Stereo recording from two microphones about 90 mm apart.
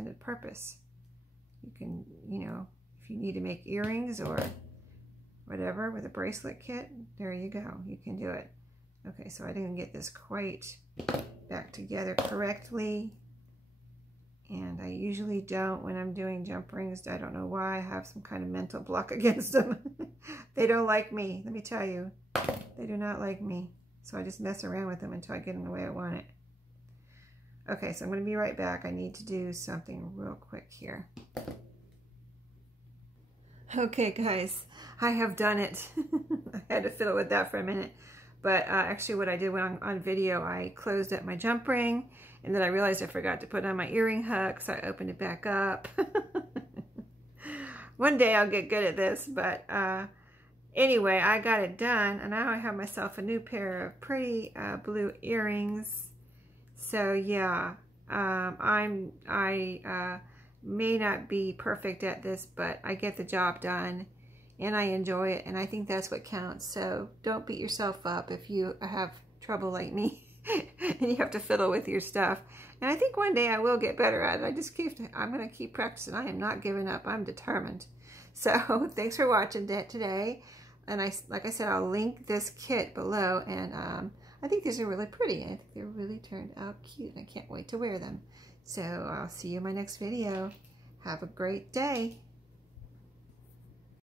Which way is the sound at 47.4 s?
15° right (ahead or behind).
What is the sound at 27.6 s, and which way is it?
Speech, 35° right (ahead or behind).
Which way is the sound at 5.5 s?
30° right (ahead or behind).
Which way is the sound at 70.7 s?
15° right (ahead or behind).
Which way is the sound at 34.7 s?
45° right (ahead or behind).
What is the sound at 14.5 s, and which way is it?
Speech, 30° right (ahead or behind).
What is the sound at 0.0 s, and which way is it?
A woman's voice, 25° right (ahead or behind).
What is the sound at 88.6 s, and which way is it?
Speech, 40° right (ahead or behind).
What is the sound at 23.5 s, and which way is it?
Speech, 30° right (ahead or behind).